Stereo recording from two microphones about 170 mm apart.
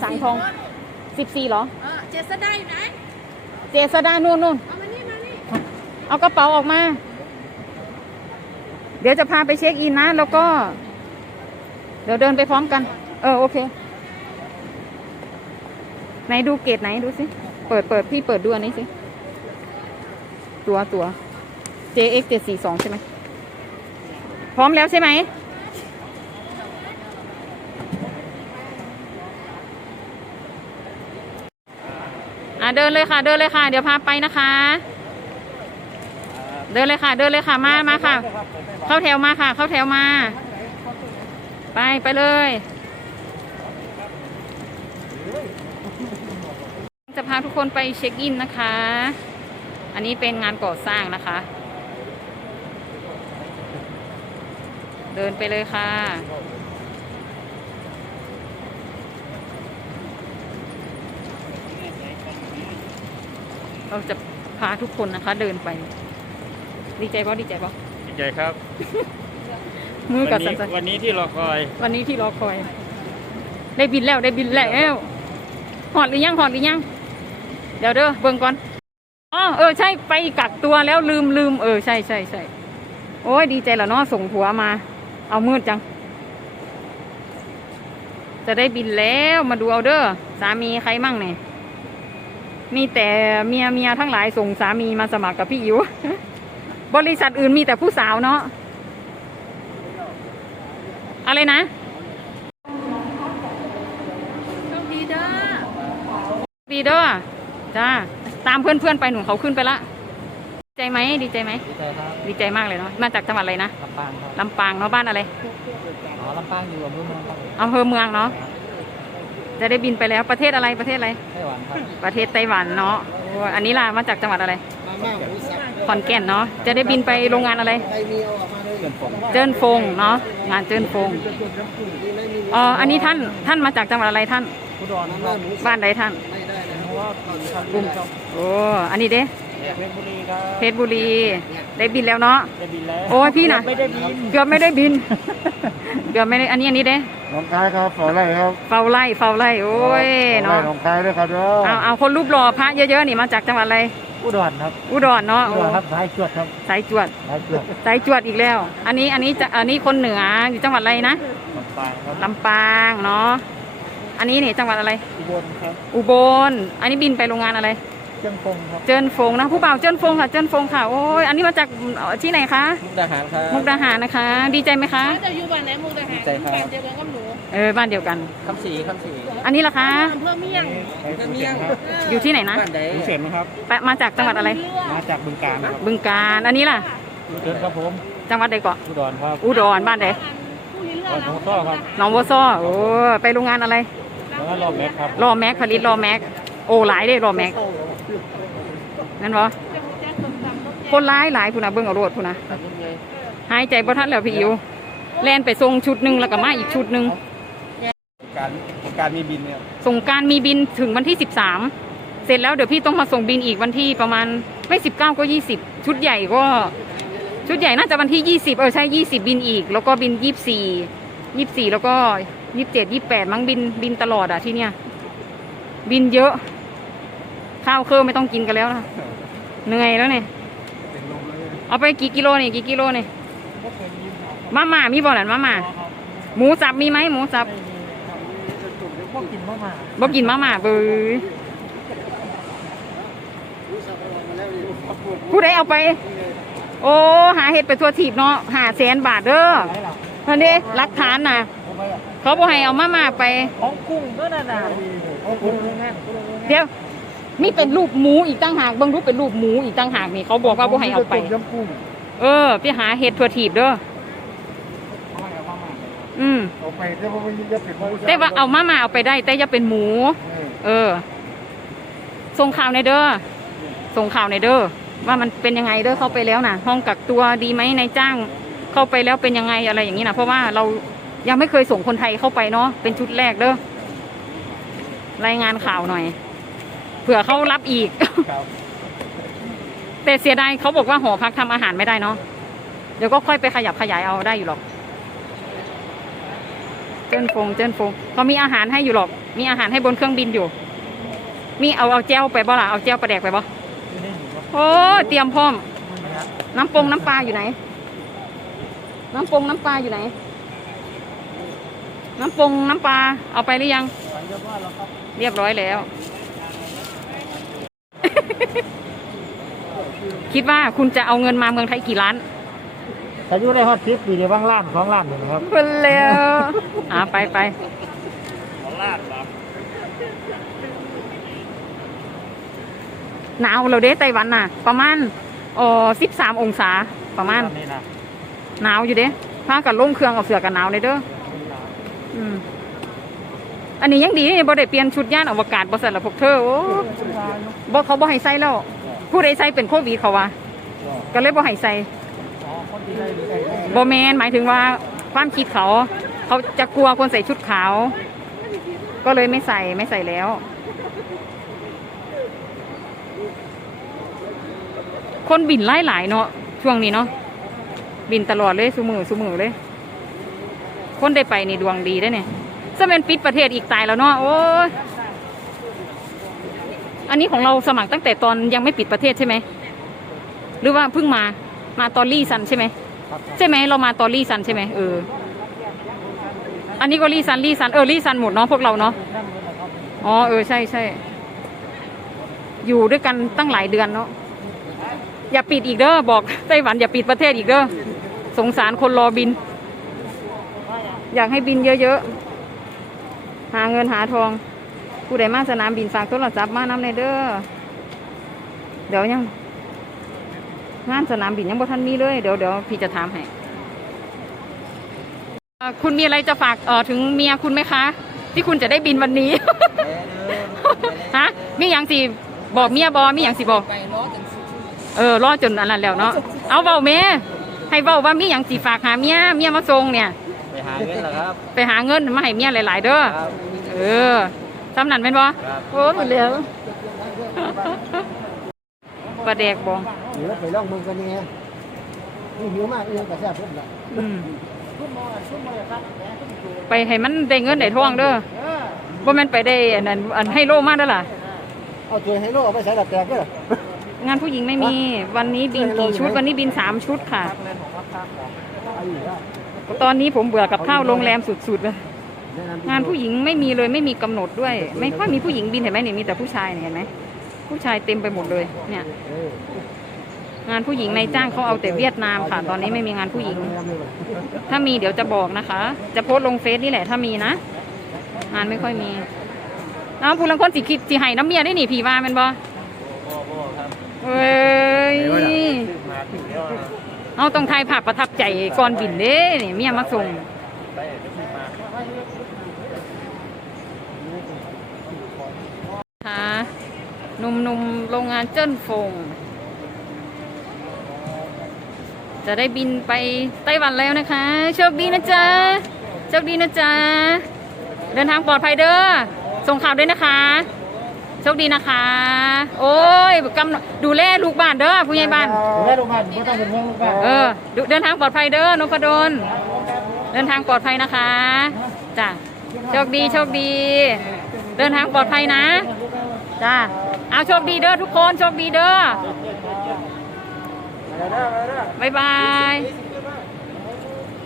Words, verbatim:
สังทองสิบสี่เหรอเออเจษดาอยู่ไหนเจษดานู่นนู่นเอามานี่มานี่เอากระเป๋าออกมาเดี๋ยวจะพาไปเช็คอินนะแล้วก็เดี๋ยวเดินไปพร้อมกันเออโอเคไหนดูเกตไหนดูสิเปิดเปิดพี่เปิดดูอันนี้สิตัวตัว เจ เอ็กซ์ เจ็ดสี่สองใช่ไหมพร้อมแล้วใช่ไหมอ่ะเดินเลยค่ะเดินเลยค่ะเดี๋ยวพาไปนะคะเดินเลยค่ะเดินเลยค่ะมามาค่ะเข้าแถวมาค่ะเข้าแถวมาไปไปเลยจะพาทุกคนไปเช็คอินนะคะอันนี้เป็นงานก่อสร้างนะคะเดินไปเลยค่ะเราจะพาทุกคนนะคะเดินไปดีใจป่ะดีใจป่ะดีใจครับมือกับสันสันวันนี้ที่รอคอยวันนี้ที่รอคอยได้บินแล้วได้บินแล้วหอดหรือยังหอดหรือยังเดี๋ยวเด้อเบิ่งก่อนอ๋อเออใช่ไปกักตัวแล้วลืมลืมเออใช่ใช่ใช่โอ้ยดีใจแล้วเนาะส่งผัวมาเอามืดจังจะได้บินแล้วมาดูเอาเด้อสามีใครมั่งเนี่ยมีแต่เมียเมียทั้งหลายส่งสามีมาสมัครกับพี่อิ๋วบริษัทอื่นมีแต่ผู้สาวเนาะอะไรนะโชคดีเด้อดีเด้อจ้าตามเพื่อนเพื่อนไปหนูเขาขึ้นไปละดีใจไหมดีใจไหมดีใจครับดีใจมากเลยเนาะมาจากจังหวัดอะไรนะลำปางครับลำปางเนาะบ้านอะไรอ๋อลำปางอยู่อำเภอเมืองอำเภอเมืองเนาะจะได้บินไปแล้วประเทศอะไรประเทศอะไรไต้หวันครับประเทศไต้หวันเนาะอันนี้ล่ะมาจากจังหวัดอะไรขอนแก่นเนาะจะได้บินไปโรงงานอะไรเจิ้นฟงเนาะงานเจิ้นฟงอ๋ออันนี้ท่านท่านมาจากจังหวัดอะไรท่านบ้านใดท่านโอ้อันนี้เด้เพชรบุรีได้บินแล้วเนาะโอ้ยพี่น่ะเกือบไม่ได้บินเกือบไม่ได้อันนี้อันนี้เด้น้องคายครับเฝ้าไร่ครับเฝ้าไร่เฝ้าไร่โอ้ยเนาะน้องคายด้วยครับเอาเอาคนรูปหล่อพระเยอะๆนี่มาจากจังหวัดอะไรอุดรครับอุดรเนาะอุดรครับสายจวดครับสายจวดสายจวดสายจวดอีกแล้วอันนี้อันนี้จะอันนี้คนเหนืออยู่จังหวัดอะไรนะลำปางครับลำปางเนาะอันนี้นี่จังหวัดอะไรอุบลครับอุบลอันนี้บินไปโรงงานอะไรเจิ้นฟงครับเจิ้นฟงนะผู้บ่าวเจิ้นฟงค่ะเจิ้นฟงค่ะโอ้ยอันนี้มาจากที่ไหนคะมุกดาหารครับมุกดาหารนะคะดีใจไหมคะจะอยู่บ้านไหนมุกดาหารดีใจครับบ้านเดียวกันกับหนูเออบ้านเดียวกันคำศรีคำศรีอันนี้ล่ะคะอำเภอเมียงอำเภอเมียงอยู่ที่ไหนนะบุญเสนครับมาจากจังหวัดอะไรมาจากบึงกาฬครับบึงกาฬอันนี้ล่ะเดินครับผมจังหวัดใดเกาะอุดรครับอุดรบ้านใดหนองบัวซ้อครับหนองบัวซ้อโอ้ไปโรงงานอะไรรอแม็กครับรอแม็กผลิตรอแม็กโอ้หลายได้รอแม็กนั่นวะคนร้ายหลายผู้นะเบิ้งเอารถผู้นะหายใจบ่ทันแล้วพี่อิ๋วแลนไปส่งชุดหนึ่งแล้วก็มาอีกชุดหนึ่งการการมีบินเนี่ยส่งการมีบินถึงวันที่สิบสามเสร็จแล้วเดี๋ยวพี่ต้องมาส่งบินอีกวันที่ประมาณไม่สิบเก้าก็ยี่สิบชุดใหญ่ก็ชุดใหญ่น่าจะวันที่ยี่สิบเออใช่ยี่สิบบินอีกแล้วก็บินยี่สิบสี่ยี่สิบสี่แล้วก็ยี่สิบเจ็ดยี่สิบแปดมั้งบินบินตลอดอ่ะที่เนี้ยบินเยอะข้าวเครื่องไม่ต้องกินกันแล้วนะเหนื่อยแล้วเนี่ยเอาไปกี่กิโลเนี่ยกี่กิโลเนี่ยมาม่ามีบ่อหนมาม่าหมูสับมีไหมหมูสับบ่กินมาม่าบ่กินมาม่าเบยผู้ใดเอาไปโอ้หาเห็ดไปทัวถีบเนาะหาแสนบาทเด้อท่านนี้รักฐานน่ะเขาบอกให้เอามาม่าไปของกุ้งก็น่าด่าเดี๋ยวมีเป็นรูปหมูอีกตั้งหากบางรูปเป็นรูปหมูอีกตั้งหากนี่เขาบอกว่าบ่ให้เอาไปเออไปหาเห็ดทัวถีบเด้ออืมแต่ว่าเอามาม่าเอาไปได้แต่อย่าเป็นหมูเออ ส่งข่าวในเด้อส่งข่าวในเด้อว่ามันเป็นยังไงเด้อเข้าไปแล้วนะห้องกักตัวดีไหมนายจ้างเข้าไปแล้วเป็นยังไงอะไรอย่างนี้นะเพราะว่าเรายังไม่เคยส่งคนไทยเข้าไปเนาะเป็นชุดแรกเด้อรายงานข่าวหน่อยเผื่อเขารับอีกแต่เสียดายเขาบอกว่าหอพักทำอาหารไม่ได้เนาะเดี๋ยวก็ค่อยไปขยับขยายเอาได้อยู่หรอกเจิ้นฟงเจิ้นฟงเขามีอาหารให้อยู่หรอกมีอาหารให้บนเครื่องบินอยู่มีเอาเอาแจ้วไปบ่ล่ะเอาแจ้วปลาแดกไปบ่โอ้เตรียมพร้อมน้ำปงน้ำปลาอยู่ไหนน้ำปงน้ำปลาอยู่ไหนน้ำปงน้ำปลาเอาไปหรือยังเรียบร้อยแล้ว คิดว่าคุณจะเอาเงินมาเมืองไทยกี่ล้านอายุได้ฮอตทิปปีเดียวบ้างล้านสองล้านเลยครับเป็นแล้วอ่าไปไปหนาวเราเด้ไต้หวันน่ะประมาณอ๋อสิบสามองศาประมาณหนาวอยู่เด้ผ้ากับล่มเครื่องกับเสือกันหนาวเลยเด้ออืมอันนี้ยังดีบ่ได้เปลี่ยนชุดย่านอวกาศบ่ใส่ละพวกเธอโอ้บ่เขาบ่ให้ใส่แล้วผู้ใดใส่เป็นโควิดเขาว่าก็เลยบ่ให้ใส่บ่แมนหมายถึงว่าความคิดเขาเขาจะกลัวคนใส่ชุดขาวก็เลยไม่ใส่ไม่ใส่แล้วคนบินไล่หลายเนาะช่วงนี้เนาะบินตลอดเลยสุมือสุมือเลยคนได้ไปนี่ดวงดีได้เนี่ยถ้าเป็นปิดประเทศอีกตายแล้วเนาะโอ้ยอันนี้ของเราสมัครตั้งแต่ตอนยังไม่ปิดประเทศใช่ไหมหรือว่าเพิ่งมามาตอนลี่ซันใช่ไหมใช่ไหมเรามาตอนลี่ซันใช่ไหมเอออันนี้ก็ลี่ซันลี่ซันเออลี่ซันหมดเนาะพวกเราเนาะอ๋อเออใช่ใช่อยู่ด้วยกันตั้งหลายเดือนเนาะอย่าปิดอีกเด้อบอกไต้หวันอย่าปิดประเทศอีกเด้อสงสารคนรอบินอยากให้บินเยอะๆหาเงินหาทองผู้ใดมาสนามบินฝากโทรศัพท์มาน้ำในเด้อเดี๋ยวยังงานสนามบินยังบ่ทันมีเลยเดี๋ยวเดี๋ยวพี่จะถามให้คุณมีอะไรจะฝากเอ่อถึงเมียคุณไหมคะที่คุณจะได้บินวันนี้ฮะมีอย่างสิบอกเมียบอมีอย่างสิบอกเออรอจนอันนั้นแล้วเนาะเอาเบาเมย์ให้เบาว่ามีอย่างสิฝากหาเมียเมียมาส่งเนี่ยไปหาเงินเหรอครับไปหาเงินมาให้เมียหลายๆเด้อเออสำนันเป็นบ่โอ้หมดแล้วปลาแดกบ่เดี๋ยวไปลองมือกันนี่ไงนี่หิวมากเรื่องกระแสพุ่มละไปให้มันได้เงินได้ทองเด้อบ่แม่นไปได้อันนั้นอันให้โลมากเด้อล่ะเอาตัวให้โลเอาไปใส่ดัดแตกเด้องานผู้หญิงไม่มีวันนี้บินกี่ชุดวันนี้บินสามชุดค่ะตอนนี้ผมเบื่อกับข้าวโรงแรมสุดๆเลยงานผู้หญิงไม่มีเลยไม่มีกำหนดด้วยไม่ค่อยมีผู้หญิงบินเห็นไหมเนี่ยมีแต่ผู้ชายเห็นไหมผู้ชายเต็มไปหมดเลยเนี่ยงานผู้หญิงในจ้างเขาเอาแต่เวียดนามค่ะตอนนี้ไม่มีงานผู้หญิงถ้ามีเดี๋ยวจะบอกนะคะจะโพสต์ลงเฟซนี่แหละถ้ามีนะงานไม่ค่อยมีน้องผู้ลังคนสิคิดสิให้น้ำเมียได้หนิผีว่ามันบ่เฮ้ยเอาต้องถ่ายภาพประทับใจก่อนบินเด้เนี่ยเมียมาส่งค่ะหนุ่มๆโรงงานเจิ้นฟงจะได้บินไปไต้หวันแล้วนะคะโชคดีนะจ๊ะโชคดีนะจ๊ะเดินทางปลอดภัยเด้อส่งข่าวด้วยนะคะโชคดีนะคะโอ้ยกำดูแลลูกบ้านเด้อผู้ใหญ่บ้านดูแลลูกบ้านไม่ต้องเป็นห่วงลูกบ้านเออเดินทางปลอดภัยเด้อนพดลเดินทางปลอดภัยนะคะจ้ะโชคดีโชคดีเดินทางปลอดภัยนะจ้ะเอาโชคดีเด้อทุกคนโชคดีเด้อบายบาย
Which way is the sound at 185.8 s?
10° right (ahead or behind).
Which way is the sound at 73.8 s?
Centre (ahead or behind).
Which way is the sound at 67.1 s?
30° left (ahead or behind).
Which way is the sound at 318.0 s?
Centre (ahead or behind).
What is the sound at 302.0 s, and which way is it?
A woman's voice, 10° right (ahead or behind).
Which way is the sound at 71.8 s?
20° left (ahead or behind).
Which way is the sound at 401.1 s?
10° right (ahead or behind).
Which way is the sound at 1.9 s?
90° right.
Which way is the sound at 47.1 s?
Centre (ahead or behind).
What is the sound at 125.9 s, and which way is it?
A woman's voice, 5° right (ahead or behind).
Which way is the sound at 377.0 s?
10° left (ahead or behind).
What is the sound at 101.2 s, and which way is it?
Speech, 5° right (ahead or behind).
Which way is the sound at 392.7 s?
10° right (ahead or behind).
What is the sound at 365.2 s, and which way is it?
Speech, centre (ahead or behind).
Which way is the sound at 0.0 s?
25° right (ahead or behind).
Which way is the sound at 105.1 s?
90° left.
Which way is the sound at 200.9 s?
15° right (ahead or behind).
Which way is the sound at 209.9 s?
5° right (ahead or behind).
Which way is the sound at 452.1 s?
45° left (ahead or behind).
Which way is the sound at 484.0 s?
Centre (ahead or behind).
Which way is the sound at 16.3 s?
10° right (ahead or behind).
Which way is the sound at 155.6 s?
30° right (ahead or behind).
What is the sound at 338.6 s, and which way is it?
A woman's voice, 10° right (ahead or behind).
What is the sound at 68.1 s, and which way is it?
Speech, 15° right (ahead or behind).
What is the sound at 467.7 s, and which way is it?
Speech, 5° right (ahead or behind).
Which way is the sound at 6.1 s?
25° right (ahead or behind).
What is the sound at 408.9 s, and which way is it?
Speech, 10° right (ahead or behind).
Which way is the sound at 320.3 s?
5° right (ahead or behind).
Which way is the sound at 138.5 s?
5° right (ahead or behind).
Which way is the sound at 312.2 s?
15° right (ahead or behind).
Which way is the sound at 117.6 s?
10° right (ahead or behind).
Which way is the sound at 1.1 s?
25° right (ahead or behind).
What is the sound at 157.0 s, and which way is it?
Speech, 10° right (ahead or behind).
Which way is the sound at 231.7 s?
5° right (ahead or behind).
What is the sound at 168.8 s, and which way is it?
A woman's voice, 10° right (ahead or behind).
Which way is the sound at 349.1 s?
10° right (ahead or behind).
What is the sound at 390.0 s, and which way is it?
A woman's voice, 5° right (ahead or behind).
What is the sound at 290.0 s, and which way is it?
Speech, centre (ahead or behind).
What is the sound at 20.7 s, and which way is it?
Speech, 15° right (ahead or behind).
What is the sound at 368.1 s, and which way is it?
Speech, 5° right (ahead or behind).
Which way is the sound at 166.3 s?
5° right (ahead or behind).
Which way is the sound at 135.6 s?
10° right (ahead or behind).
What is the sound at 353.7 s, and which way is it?
Speech, 10° right (ahead or behind).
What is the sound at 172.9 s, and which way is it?
Speech, 35° right (ahead or behind).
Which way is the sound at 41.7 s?
10° left (ahead or behind).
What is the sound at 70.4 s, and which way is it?
Speech, 45° right (ahead or behind).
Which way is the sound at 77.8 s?
5° left (ahead or behind).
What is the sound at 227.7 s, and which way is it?
Speech, 10° right (ahead or behind).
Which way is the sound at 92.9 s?
10° right (ahead or behind).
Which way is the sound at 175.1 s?
50° right (ahead or behind).